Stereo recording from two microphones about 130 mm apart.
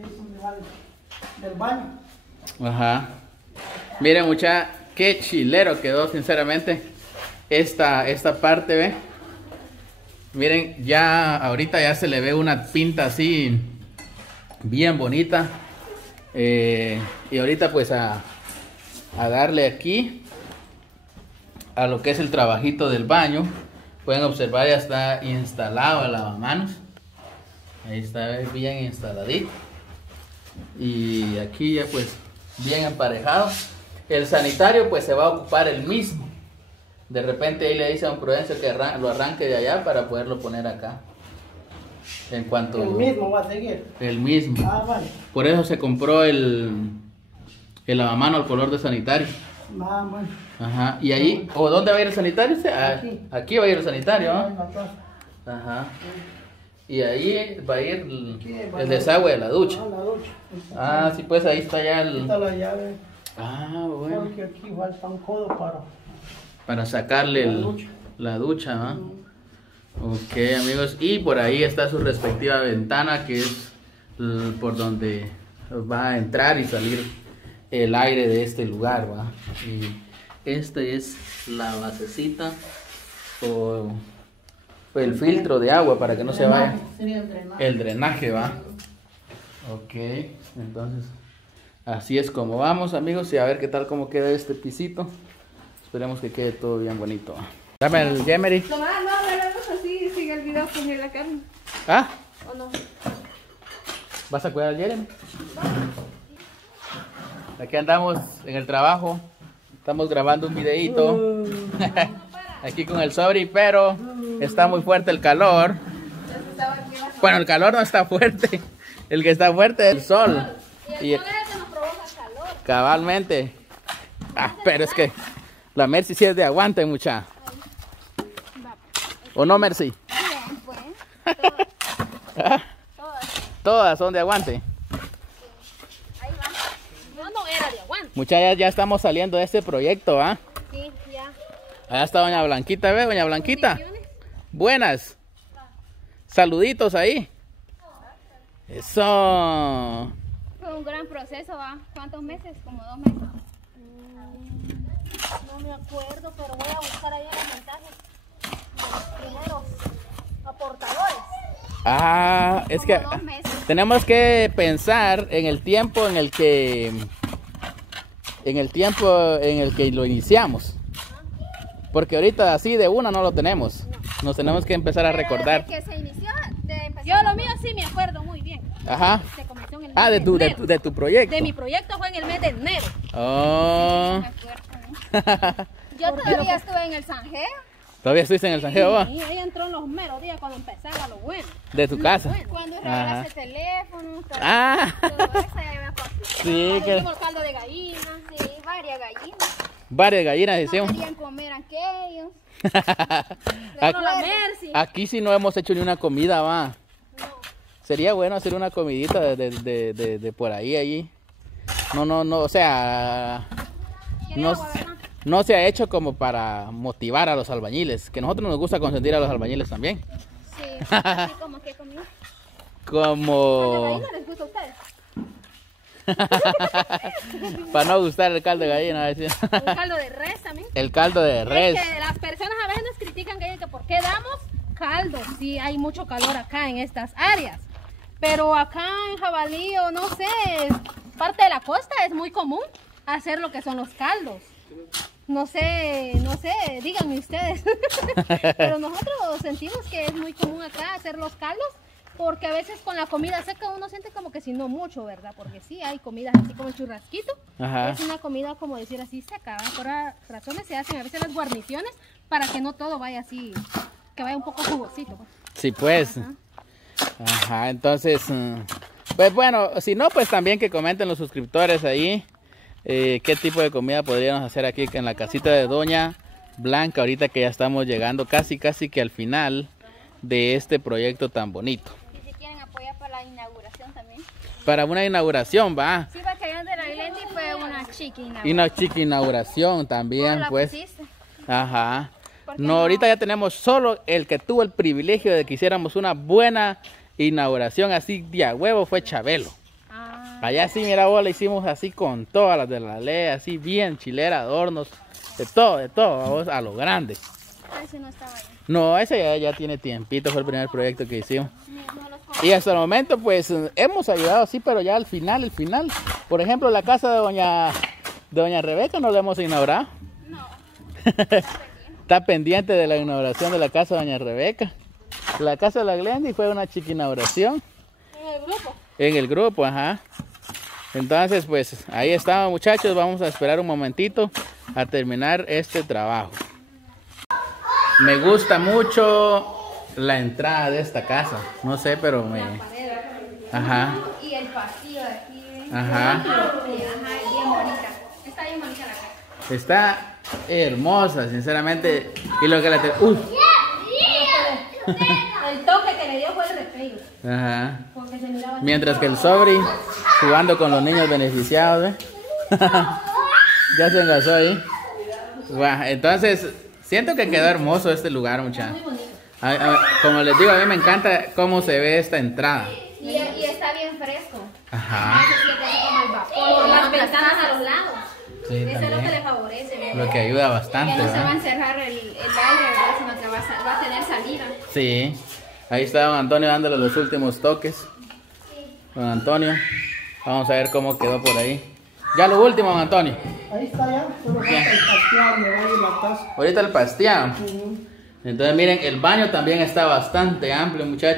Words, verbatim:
Del baño. Ajá. Miren, mucha, qué chilero quedó, sinceramente. Esta, esta parte, ve. Miren, ya ahorita ya se le ve una pinta así bien bonita. Eh, y ahorita pues a, a darle aquí a lo que es el trabajito del baño. Pueden observar, ya está instalado el lavamanos. Ahí está bien instaladito. Y aquí ya pues bien emparejado. El sanitario pues se va a ocupar el mismo. De repente ahí le dice a don Prudencio que arran lo arranque de allá para poderlo poner acá. En cuanto... El mismo va a seguir. El mismo. Ah, vale. Por eso se compró el, el lavamano al color de sanitario. Ah, bueno. Ajá. ¿Y ahí? ¿O dónde va a ir el sanitario? Aquí. Aquí va a ir el sanitario, ¿no? Ajá. Y ahí va a ir el, sí, el desagüe de la ducha. Ah, la ducha. Ah, sí, pues ahí está ya el... Aquí está la llave. Ah, bueno. Porque aquí falta un codo para... Para sacarle la el, ducha. La ducha, ¿no? Mm. Ok, amigos. Y por ahí está su respectiva ventana, que es el, por donde va a entrar y salir el aire de este lugar, ¿va? Y esta es la basecita o el filtro de agua para que no se vaya. Sería el drenaje. El drenaje, ¿va? Ok, entonces así es como vamos, amigos, y a ver qué tal cómo queda este pisito. Esperemos que quede todo bien bonito. Dame el Yemery. No, no, no, no, así sigue el video con la carne. ¿Ah? ¿O no? ¿Vas a cuidar al Jeremy? Aquí andamos en el trabajo. Estamos grabando un videito. Aquí con el Sobri, pero está muy fuerte el calor. Bueno, el calor no está fuerte. El que está fuerte es el sol. Y el sol es el que nos provoca calor. Cabalmente. Ah, pero es que la Mercy sí es de aguante, mucha. ¿O no, Mercy? Bien, pues. Todas. Todas. Todas son de aguante. Sí. Ahí va. Yo no era de aguante. Muchachas, ya estamos saliendo de este proyecto, ¿ah? Sí, ya. Allá está doña Blanquita, ¿ves? Doña Blanquita. Buenas. Saluditos ahí. Eso. Fue un gran proceso, ¿va? ¿Cuántos meses? Como dos meses. No me acuerdo, pero voy a buscar ahí los mensajes de los primeros aportadores. Ah, es que tenemos que pensar en el tiempo en el que en el tiempo en el que lo iniciamos, porque ahorita así de una no lo tenemos. Nos tenemos que empezar a recordar. ¿De que se inició? De Yo lo mío sí me acuerdo muy bien. Ajá. Se comenzó en el mes ah, de tu, de, tu, de tu proyecto. De mi proyecto fue en el mes de enero. Oh. Sí, me acuerdo. Yo todavía estuve en el Sanjeo. ¿Todavía estuviste en el Sanjeo, va? Sí, ella entró en los meros días cuando empezaba lo bueno. ¿De tu casa? Bueno. Cuando regalaste el teléfono, todo, ah. todo eso, ya me acuerdo. Sí, que... hicimos caldo de gallina, sí, varias gallinas. Varias gallinas hicimos. No querían comer aquellos. Aquí, la Mercy. Aquí sí no hemos hecho ni una comida, va. No. Sería bueno hacer una comidita de, de, de, de, de por ahí, allí. No, no, no, o sea, no, no se ha hecho como para motivar a los albañiles, que a nosotros nos gusta consentir a los albañiles también. Sí, ¿cómo qué comida? Como... ¿Caldo de gallina les gusta a ustedes? Para no gustar el caldo de gallina. Un caldo de res también. El caldo de res. Es que las personas a veces nos critican que, que por qué damos caldo. Sí, hay mucho calor acá en estas áreas. Pero acá en Jabalí o no sé, parte de la costa es muy común hacer lo que son los caldos. No sé, no sé, díganme ustedes. Pero nosotros sentimos que es muy común acá hacer los caldos. Porque a veces con la comida seca uno siente como que si no mucho, ¿verdad? Porque sí, hay comidas así como el churrasquito. Ajá. Es una comida, como decir así, seca. Por razones se hacen a veces las guarniciones para que no todo vaya así, que vaya un poco jugosito. Pues. Sí, pues. Ajá. Ajá, entonces, pues bueno, si no, pues también que comenten los suscriptores ahí eh, qué tipo de comida podríamos hacer aquí en la casita de Doña Blanca, ahorita que ya estamos llegando casi, casi que al final de este proyecto tan bonito. Y si quieren apoyar para la inauguración también. Para una inauguración, va. Sí, para que allá de la Glendy fue una chica inauguración. Y una chica inauguración también, pues. Pusiste. Ajá. No, no, ahorita ya tenemos solo el que tuvo el privilegio de que hiciéramos una buena inauguración así de a huevo fue Chabelo. Ah. Allá sí, mira vos, la hicimos así con todas las de la ley, así bien chilera, adornos, de todo, de todo, vos, a lo grande. Ese no estaba ahí. No, ese ya, ya tiene tiempito, fue el primer proyecto que hicimos. Y hasta el momento pues hemos ayudado, sí, pero ya al final, el final. Por ejemplo, la casa de doña, de doña Rebeca no la hemos inaugurado. No. Está pendiente de la inauguración de la casa de doña Rebeca. La casa de la Glendy fue una chica inauguración. ¿En el grupo? En el grupo, ajá. Entonces pues ahí estamos, muchachos, vamos a esperar un momentito a terminar este trabajo. Me gusta mucho la entrada de esta casa, no sé, pero me... Ajá. Y el pasillo de aquí. Ajá. Ajá, es bien bonita. Está bien bonita la casa. Está hermosa, sinceramente. Y lo que la... Te... ¡Uy! El toque que le dio fue el refrigo. Ajá. Porque se miraba. Mientras que el sobri jugando con los niños beneficiados, ¿eh? Ya se engasó ahí. Bueno, entonces... Siento que quedó hermoso este lugar, muchachos. Como les digo, a mí me encanta cómo se ve esta entrada. Y, y está bien fresco. Ajá. No se siente así como el vapor, con las ventanas a los lados. Sí, eso también es lo que le favorece, ¿verdad? Lo que ayuda bastante. Que no ¿verdad? Se va a encerrar el, el aire, ¿verdad? Sino que va a, va a tener salida. Sí. Ahí está don Antonio dándole los últimos toques. Sí. Don Antonio. Vamos a ver cómo quedó por ahí. Ya lo último, don Antonio. Ahí está ya, solo falta el pasteado, me va a ir la casa. Ahorita el pasteado. Uh-huh. Entonces miren, el baño también está bastante amplio, muchachos.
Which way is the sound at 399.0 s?
15° right (ahead or behind).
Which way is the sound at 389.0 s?
15° left (ahead or behind).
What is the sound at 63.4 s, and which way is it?
Speech, 5° right (ahead or behind).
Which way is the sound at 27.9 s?
Centre (ahead or behind).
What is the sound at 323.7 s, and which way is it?
Speech, 20° left (ahead or behind).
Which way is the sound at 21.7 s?
5° left (ahead or behind).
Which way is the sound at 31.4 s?
10° right (ahead or behind).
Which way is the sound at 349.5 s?
20° left (ahead or behind).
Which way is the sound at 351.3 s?
20° left (ahead or behind).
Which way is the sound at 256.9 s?
Centre (ahead or behind).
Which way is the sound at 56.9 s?
30° right (ahead or behind).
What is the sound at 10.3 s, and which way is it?
Speech, 10° left (ahead or behind).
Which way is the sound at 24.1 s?
5° left (ahead or behind).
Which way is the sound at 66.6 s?
Centre (ahead or behind).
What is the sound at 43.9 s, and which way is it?
Speech, 15° right (ahead or behind).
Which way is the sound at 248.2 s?
15° left (ahead or behind).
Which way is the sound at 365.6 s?
Centre (ahead or behind).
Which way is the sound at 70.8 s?
Centre (ahead or behind).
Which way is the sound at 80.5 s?
Centre (ahead or behind).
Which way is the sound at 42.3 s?
30° right (ahead or behind).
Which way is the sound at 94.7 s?
15° right (ahead or behind).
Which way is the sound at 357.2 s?
5° left (ahead or behind).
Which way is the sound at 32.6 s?
20° right (ahead or behind).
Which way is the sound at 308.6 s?
10° left (ahead or behind).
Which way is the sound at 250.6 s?
Centre (ahead or behind).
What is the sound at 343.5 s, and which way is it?
Speech, 5° left (ahead or behind).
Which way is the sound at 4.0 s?
5° left (ahead or behind).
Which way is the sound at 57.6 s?
15° right (ahead or behind).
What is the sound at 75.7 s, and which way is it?
Speech, 20° left (ahead or behind).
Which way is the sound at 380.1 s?
Centre (ahead or behind).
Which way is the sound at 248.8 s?
25° left (ahead or behind).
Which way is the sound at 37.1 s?
35° right (ahead or behind).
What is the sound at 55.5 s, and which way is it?
Speech, 20° right (ahead or behind).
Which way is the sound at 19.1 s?
30° left (ahead or behind).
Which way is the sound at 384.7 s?
10° right (ahead or behind).